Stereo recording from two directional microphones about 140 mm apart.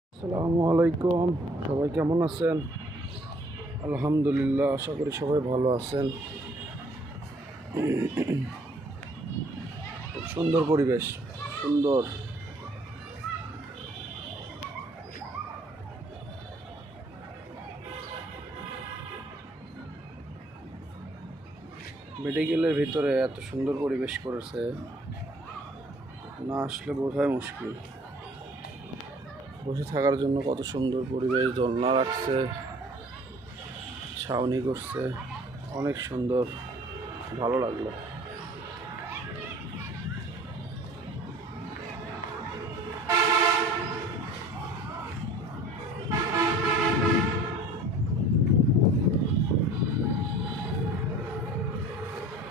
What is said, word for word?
আসসালামু আলাইকুম, সবাই কেমন আছেন? আলহামদুলিল্লাহ, আশা করি সবাই ভালো আছেন। খুব সুন্দর পরিবেশ, সুন্দর। মেডিকেলের ভিতরে এত সুন্দর পরিবেশ করেছে, না আসলে বোঝাই মুশকিল। বসে থাকার জন্য কত সুন্দর পরিবেশ, দোলনা রাখছে, ছাউনি করছে, অনেক সুন্দর, ভালো লাগলো।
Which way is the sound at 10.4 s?
20° right (ahead or behind).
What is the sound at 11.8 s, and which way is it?
Speech, 35° right (ahead or behind).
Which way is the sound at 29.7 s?
20° right (ahead or behind).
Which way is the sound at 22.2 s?
5° right (ahead or behind).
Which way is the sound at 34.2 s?
25° right (ahead or behind).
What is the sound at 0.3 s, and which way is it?
Speech, 25° right (ahead or behind).